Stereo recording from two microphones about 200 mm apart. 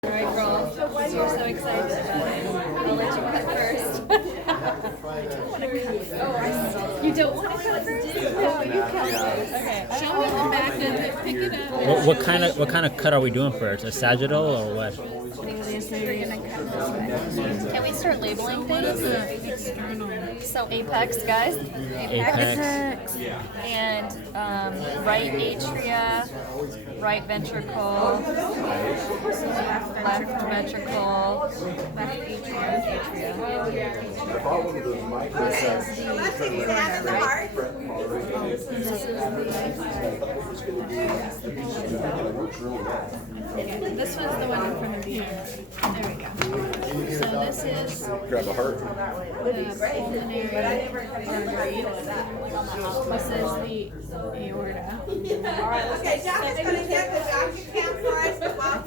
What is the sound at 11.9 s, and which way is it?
Speech, 25° right (ahead or behind).